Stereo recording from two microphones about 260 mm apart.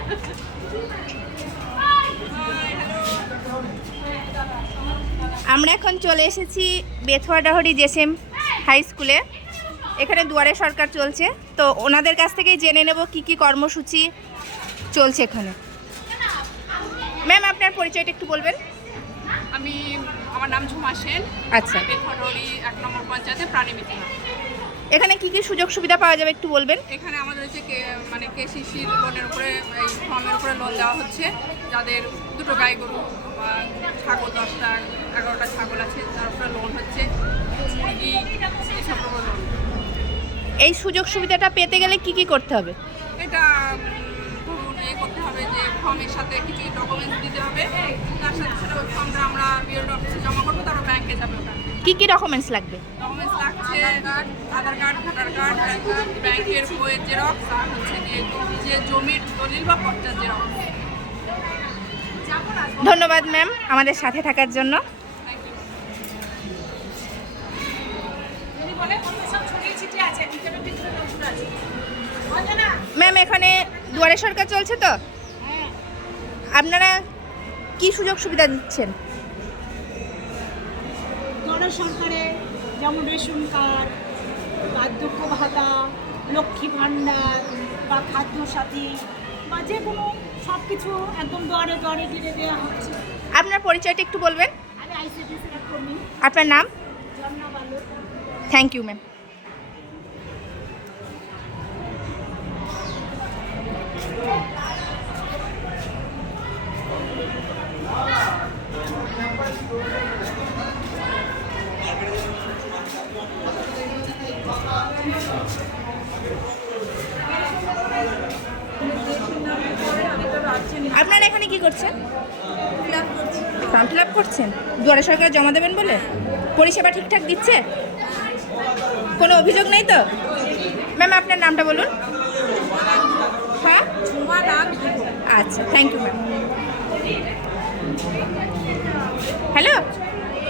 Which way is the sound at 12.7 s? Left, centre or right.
Centre.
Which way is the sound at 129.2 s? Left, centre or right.
Left.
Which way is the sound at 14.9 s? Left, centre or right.
Centre.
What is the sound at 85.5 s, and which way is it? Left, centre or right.
Speech, centre.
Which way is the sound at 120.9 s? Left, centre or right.
Left.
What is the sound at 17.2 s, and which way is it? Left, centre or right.
A woman's voice, centre.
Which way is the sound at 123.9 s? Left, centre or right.
Left.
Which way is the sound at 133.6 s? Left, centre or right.
Left.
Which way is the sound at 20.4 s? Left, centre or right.
Centre.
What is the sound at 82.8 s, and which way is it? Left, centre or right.
Speech, centre.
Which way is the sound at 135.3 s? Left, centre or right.
Left.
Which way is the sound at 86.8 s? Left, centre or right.
Centre.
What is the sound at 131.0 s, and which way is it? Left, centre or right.
A man's voice, centre.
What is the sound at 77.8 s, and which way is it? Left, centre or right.
A woman's voice, centre.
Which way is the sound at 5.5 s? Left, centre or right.
Centre.